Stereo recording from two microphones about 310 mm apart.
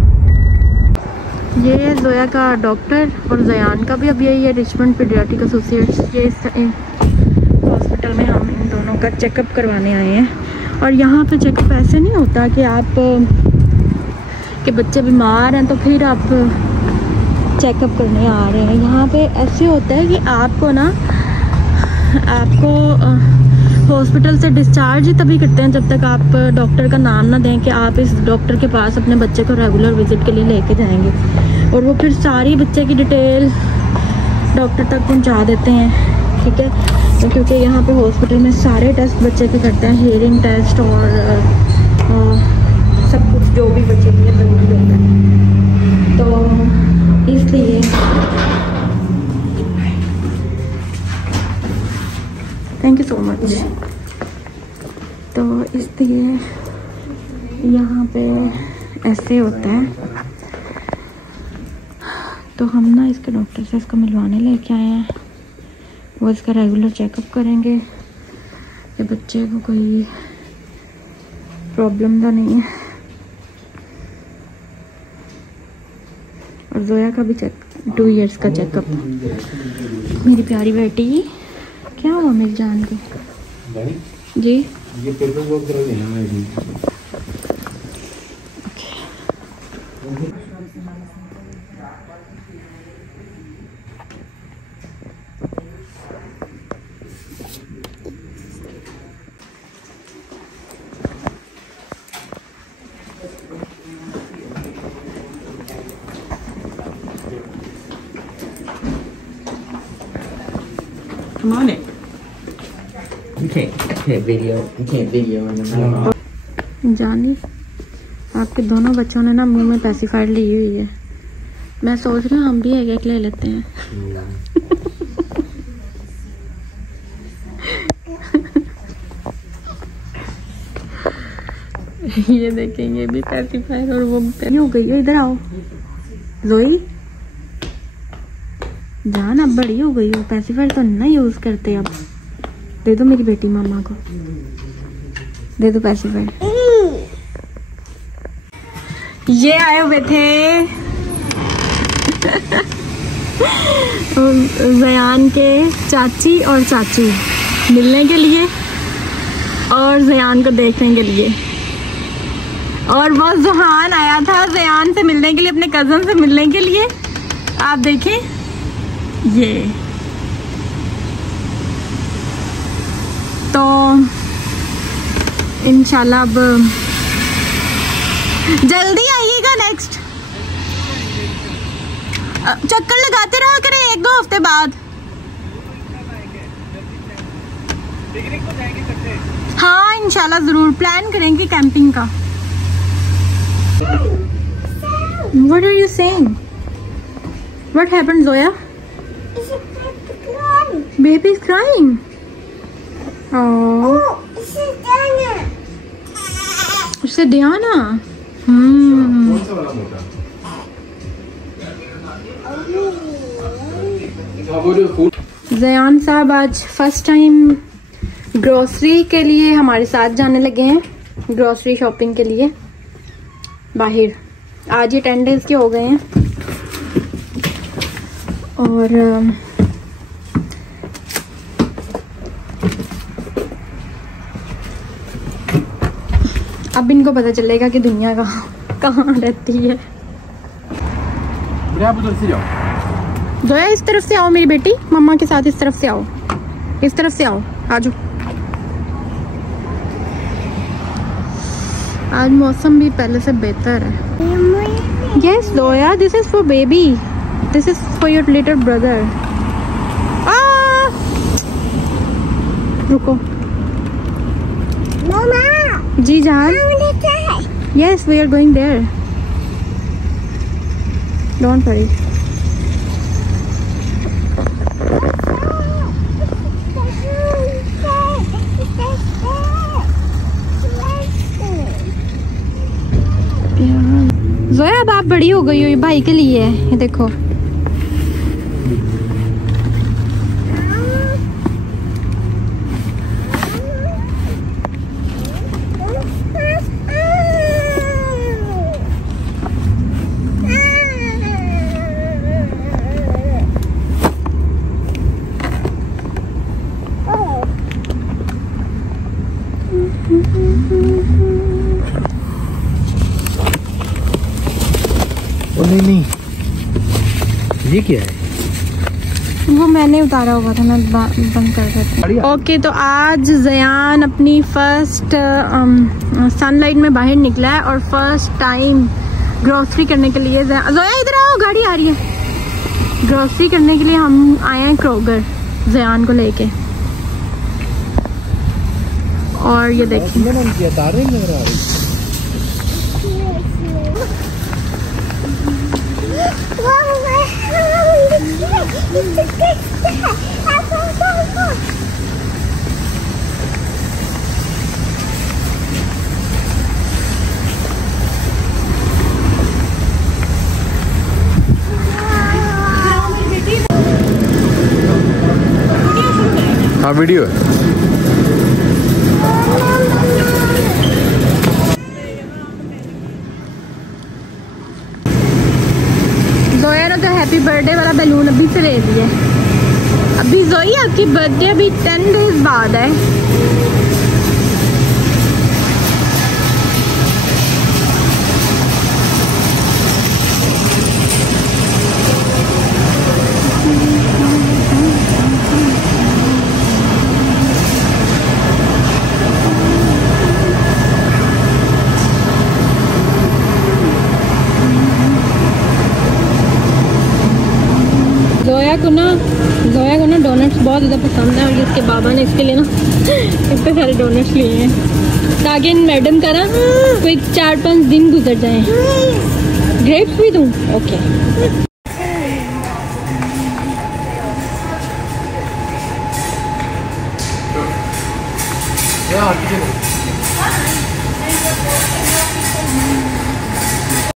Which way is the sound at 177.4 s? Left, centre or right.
Centre.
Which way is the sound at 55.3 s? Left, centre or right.
Centre.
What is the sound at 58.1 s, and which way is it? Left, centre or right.
Speech, centre.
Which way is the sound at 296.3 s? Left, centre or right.
Right.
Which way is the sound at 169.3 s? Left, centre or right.
Centre.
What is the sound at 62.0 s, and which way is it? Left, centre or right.
Speech, centre.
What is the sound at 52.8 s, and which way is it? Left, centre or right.
Speech, centre.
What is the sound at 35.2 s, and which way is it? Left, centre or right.
Speech, centre.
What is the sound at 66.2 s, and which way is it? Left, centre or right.
Speech, centre.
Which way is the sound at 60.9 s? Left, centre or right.
Left.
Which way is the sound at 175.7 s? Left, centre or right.
Centre.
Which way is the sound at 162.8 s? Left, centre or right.
Centre.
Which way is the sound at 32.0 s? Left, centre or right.
Centre.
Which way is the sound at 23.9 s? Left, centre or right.
Centre.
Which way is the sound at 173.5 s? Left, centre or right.
Centre.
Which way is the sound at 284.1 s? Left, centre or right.
Centre.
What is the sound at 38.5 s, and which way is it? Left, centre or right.
Speech, centre.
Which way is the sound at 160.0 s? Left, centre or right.
Centre.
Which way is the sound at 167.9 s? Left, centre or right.
Centre.